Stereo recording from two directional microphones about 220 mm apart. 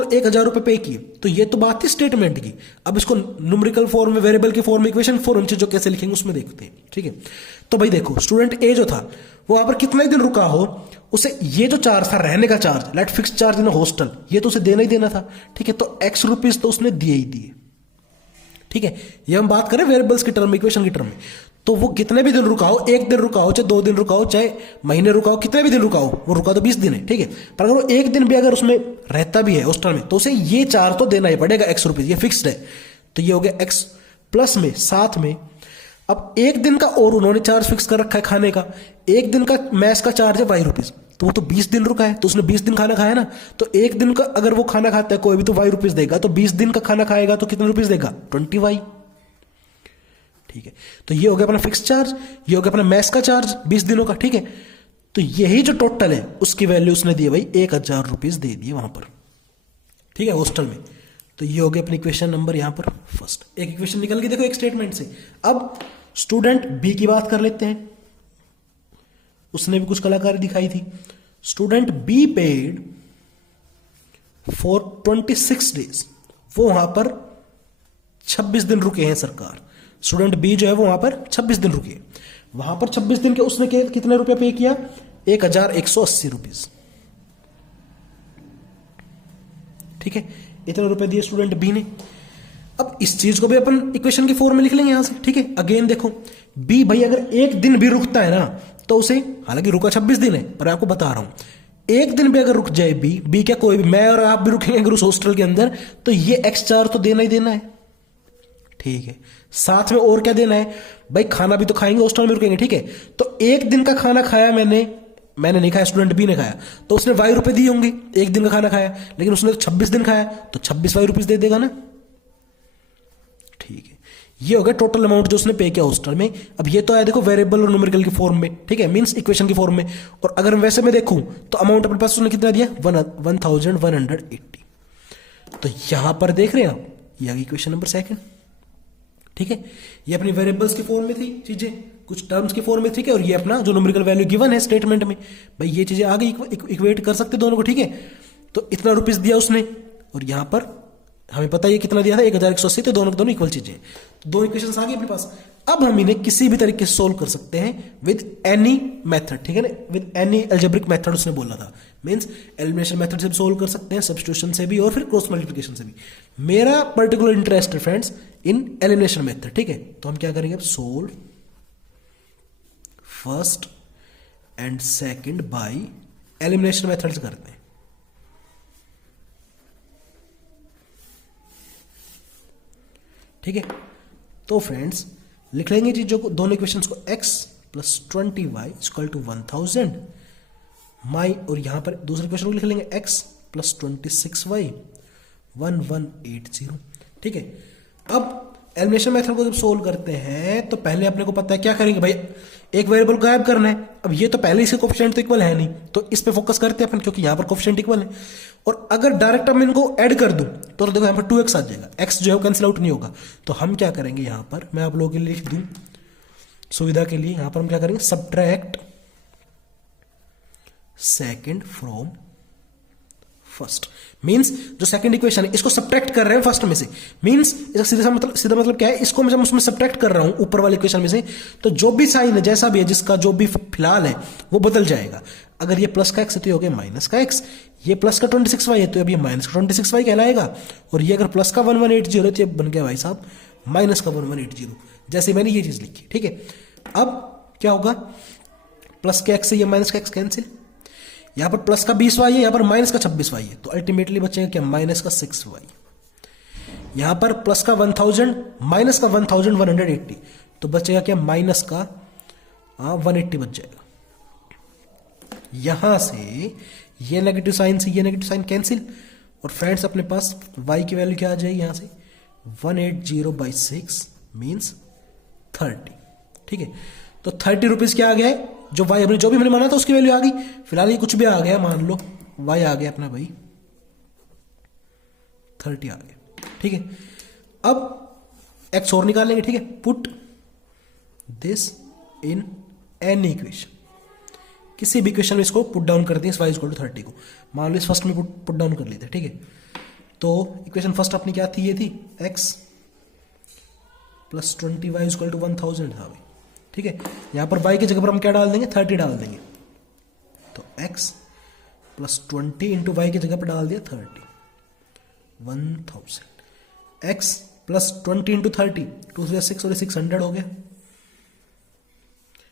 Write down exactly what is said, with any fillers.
एक हजार रुपये पे किए। तो ये तो बात थी स्टेटमेंट की। अब इसको न्यूमेरिकल फॉर्म में, वेरिएबल की फॉर्म में, इक्वेशन फॉर्म से जो कैसे लिखेंगे उसमें देखते हैं, ठीक है। तो भाई देखो, स्टूडेंट ए जो था वो वहां पर कितना ही दिन रुका हो, उसे ये जो चार्ज था रहने का charge, late fix charge in hostel, ये तो उसे देना ही देना था, ठीक है। तो एक्स रुपीज तो उसने दिए ही दिए, ठीक है। ये हम बात करें वेरिएबल्स की टर्म में, इक्वेशन की टर्म में। तो वो कितने भी दिन रुका हो, एक दिन रुका हो, चाहे दो दिन रुका हो, चाहे महीने रुका हो, कितने भी दिन रुका हो, वो रुका तो बीस दिन है, ठीक है। पर अगर वो एक दिन भी अगर उसमें रहता भी है हॉस्टल में, तो उसे ये चार्ज तो देना ही पड़ेगा, एक्स रुपीज, ये फिक्स्ड है। तो ये हो गया एक्स प्लस में साथ में अब एक दिन का और उन्होंने चार्ज फिक्स कर रखा है खाने का, एक दिन का मैस का चार्ज है वाई रुपीज, तो वो तो बीस दिन रुका है, तो उसने बीस दिन खाना खाया ना, तो एक दिन का अगर वो खाना खाता है कोई भी तो वाई रुपीज देगा, तो बीस दिन का खाना खाएगा तो कितने रुपीज देगा, ट्वेंटी वाई, ठीक है। तो ये हो गया अपना फिक्स चार्ज, ये हो गया अपना मैस का चार्ज बीस दिनों का, ठीक है। तो यही जो टोटल है उसकी वैल्यू उसने दी भाई एक हजार रुपीज दे दिए वहां पर, ठीक है, हॉस्टल में। तो ये हो गया अपनी इक्वेशन नंबर यहां पर फर्स्ट, एक इक्वेशन निकल गई देखो एक स्टेटमेंट से। अब स्टूडेंट बी की बात कर लेते हैं, उसने भी कुछ कलाकारी दिखाई थी। Student be paid for twenty six days, वो वहां पर छब्बीस दिन रुके हैं सरकार। स्टूडेंट बी जो है वो वहां पर छब्बीस दिन रुके, वहां पर छब्बीस दिन के उसने कितने रुपए पे किया, एक हजार एक सौ अस्सी रुपीज, ठीक है। इतने रुपए दिए स्टूडेंट बी ने। अब इस चीज को भी अपन इक्वेशन की फॉर्म में लिख लेंगे यहां से, ठीक है। अगेन देखो बी भाई अगर एक दिन भी रुकता है ना तो उसे, हालांकि रुका छब्बीस दिन है पर आपको बता रहा हूं, एक दिन भी अगर रुक जाए बी, बी क्या कोई भी, मैं और आप भी रुकेंगे अगर उस हॉस्टल के अंदर, तो ये एक्स चार्ज तो देना ही देना है, ठीक है। साथ में और क्या देना है भाई, खाना भी तो खाएंगे, हॉस्टल में रुकेंगे, ठीक है। तो एक दिन का खाना खाया मैंने मैंने नहीं खाया, स्टूडेंट बी ने खाया, तो उसने वाई रुपए दिए होंगे, एक दिन का खाना खाया, लेकिन उसने छब्बीस दिन खाया तो छब्बीस वाई रुपीज दे देगा ना, ठीक है। ये हो गया टोटल अमाउंट जो उसने पे किया हॉस्टल में। अब ये तो आया देखो वेरिएबल और न्यूमेरिकल की फॉर्म में, ठीक है, मींस इक्वेशन की फॉर्म में। और अगर वैसे मैं देखूं तो अमाउंट अपने पास उसने कितना दिया, one thousand one hundred eighty. तो यहां पर देख रहे हैं आप, ये आ गई इक्वेशन नंबर सेकंड, ठीक है। ये अपनी वेरिएबल्स की फॉर्म में थी चीजें, कुछ टर्म्स की फॉर्म में, ठीक है। और ये अपना जो न्यूमेरिकल वैल्यू गिवन है स्टेटमेंट में, भाई ये चीजें आ गई, इक्वेट कर सकते दोनों को, ठीक है। तो इतना रुपीस दिया उसने, और यहां पर हमें पता है कितना दिया था, एक हजार एक सौ अस्सी, तो दोनों दोनों इक्वल चीजें, तो दो इक्वेशंस आ गई अपने पास। अब हम इन्हें किसी भी तरीके से सोल्व कर सकते हैं विद एनी मेथड, ठीक है ना, विद एनी एल्जेब्रिक मेथड उसने बोला था, मींस एलिमिनेशन मेथड से भी सोल्व कर सकते हैं, सब्स्टिट्यूशन से भी, और फिर क्रॉस मल्टीप्लिकेशन से भी। मेरा पर्टिकुलर इंटरेस्ट है फ्रेंड्स इन एलिमिनेशन मेथड, ठीक है। तो हम क्या करेंगे अब, solve first and second by elimination method से करते हैं। ठीक है, तो फ्रेंड्स लिख लेंगे जी जो दोनों इक्वेशंस को, x plus twenty Y equal to one thousand माई, और यहां पर दूसरे इक्वेशन को लिख लेंगे x plus twenty six Y one one eight zero. ठीक है, अब एलिमिनेशन मेथड को जब सोल्व करते हैं तो पहले अपने को पता है क्या करेंगे भाई, एक वेरिएबल गायब करना है। अब ये तो पहले इसके कोफिशिएंट तो इक्वल है नहीं, तो इस पे फोकस करते हैं अपन, क्योंकि यहां पर कोफिशिएंट इक्वल है। और अगर डायरेक्ट हम इनको ऐड कर दूं तो देखो यहां पर टू एक्स आ जाएगा, x जो है कैंसिल आउट नहीं होगा। तो हम क्या करेंगे, यहां पर मैं आप लोगों के लिए लिख दूं सुविधा के लिए, यहां पर हम क्या करेंगे, subtract second from first. Means जो सेकंड इक्वेशन है इसको सब्ट्रैक्ट कर रहे हैं फर्स्ट में से, मींस इसका सीधा मतलब सीधा मतलब क्या है, इसको मैं उसमें सब्ट्रैक्ट कर रहा हूं ऊपर वाले इक्वेशन में से, तो जो भी साइन है जैसा भी है, जिसका जो भी फिलहाल है वो बदल जाएगा। अगर ये प्लस का एक्स है तो ये हो गया माइनस का एक्स, ये प्लस का ट्वेंटी सिक्स वाई है तो अब ये माइनस का ट्वेंटी सिक्स वाई कहलाएगा, और ये अगर प्लस का वन वन एट जीरो है तो ये बन गया भाई साहब माइनस का वन वन एट जीरो, जैसे मैंने ये चीज लिखी। ठीक है, अब क्या होगा, प्लस के एक्स से ये माइनस का एक्स कैंसिल, यहां पर प्लस का बीस वाई है, यहां पर माइनस का छब्बीस वाई है, तो अल्टीमेटली बचेगा क्या, माइनस का सिक्स वाई। यहां पर प्लस का वन थाउजेंड माइनस का one thousand one hundred eighty, तो बचेगा क्या, माइनस का वन एट्टी बच जाएगा। यहां से ये नेगेटिव साइन से ये नेगेटिव साइन कैंसिल, और फ्रेंड्स अपने पास y की वैल्यू क्या आ जाएगी, यहां से one eight zero by six means thirty. ठीक है, तो थर्टी रुपीज क्या आ गया है, जो y हमने जो भी मैंने माना था उसकी वैल्यू आ गई। फिलहाल ये कुछ भी आ गया, मान लो y आ गया अपना भाई थर्टी आ गया। ठीक है, अब x और निकालेंगे। ठीक है, put this in any equation, किसी भी इक्वेशन में इसको पुट डाउन कर दिए, y इक्वल टू थर्टी को मान लो इस फर्स्ट में पुट, पुट डाउन कर लेते। ठीक है, तो इक्वेशन फर्स्ट अपनी क्या थी, ये थी x plus twenty Y equal to one thousand था भाई। ठीक है, यहां पर y की जगह पर हम क्या डाल देंगे, थर्टी डाल देंगे, तो x plus twenty into Y की जगह पर डाल दिया thirty, one thousand, x plus twenty into thirty, to से सिक्स और सिक्स हंड्रेड हो गया,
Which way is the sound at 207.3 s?
50° left (ahead or behind).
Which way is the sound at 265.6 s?
50° left (ahead or behind).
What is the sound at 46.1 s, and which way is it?
Speech, 40° left (ahead or behind).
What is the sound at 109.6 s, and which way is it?
A man's voice, 45° left (ahead or behind).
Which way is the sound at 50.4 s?
40° left (ahead or behind).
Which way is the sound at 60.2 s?
50° left (ahead or behind).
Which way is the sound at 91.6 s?
45° left (ahead or behind).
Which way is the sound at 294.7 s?
50° left (ahead or behind).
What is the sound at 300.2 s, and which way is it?
Speech, 45° left (ahead or behind).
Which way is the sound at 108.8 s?
45° left (ahead or behind).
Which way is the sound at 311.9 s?
45° left (ahead or behind).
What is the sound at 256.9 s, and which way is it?
A man's voice, 50° left (ahead or behind).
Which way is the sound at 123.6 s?
45° left (ahead or behind).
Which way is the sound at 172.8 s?
50° left (ahead or behind).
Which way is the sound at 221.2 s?
50° left (ahead or behind).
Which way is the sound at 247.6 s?
50° left (ahead or behind).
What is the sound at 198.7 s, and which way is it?
A man's voice, 45° left (ahead or behind).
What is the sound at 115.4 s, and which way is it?
A man's voice, 45° left (ahead or behind).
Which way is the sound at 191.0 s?
45° left (ahead or behind).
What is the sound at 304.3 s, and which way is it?
Speech, 45° left (ahead or behind).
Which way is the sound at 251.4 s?
45° left (ahead or behind).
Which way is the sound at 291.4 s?
50° left (ahead or behind).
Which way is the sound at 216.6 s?
50° left (ahead or behind).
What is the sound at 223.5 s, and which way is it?
Speech, 50° left (ahead or behind).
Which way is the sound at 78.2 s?
45° left (ahead or behind).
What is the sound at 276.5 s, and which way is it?
A man's voice, 50° left (ahead or behind).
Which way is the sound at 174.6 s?
45° left (ahead or behind).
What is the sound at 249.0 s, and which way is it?
A man's voice, 45° left (ahead or behind).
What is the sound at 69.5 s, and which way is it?
A man's voice, 40° left (ahead or behind).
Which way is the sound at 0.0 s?
45° left (ahead or behind).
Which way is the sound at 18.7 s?
50° left (ahead or behind).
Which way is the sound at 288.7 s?
50° left (ahead or behind).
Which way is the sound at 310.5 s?
45° left (ahead or behind).